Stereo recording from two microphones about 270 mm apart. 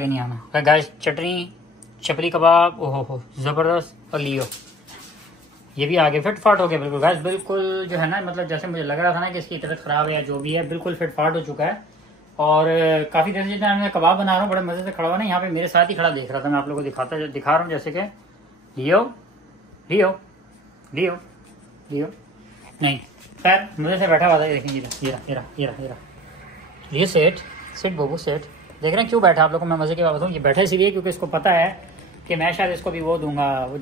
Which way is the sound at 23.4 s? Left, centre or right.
Centre.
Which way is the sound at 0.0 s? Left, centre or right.
Centre.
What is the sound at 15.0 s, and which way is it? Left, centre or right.
Speech, centre.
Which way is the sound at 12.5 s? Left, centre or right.
Centre.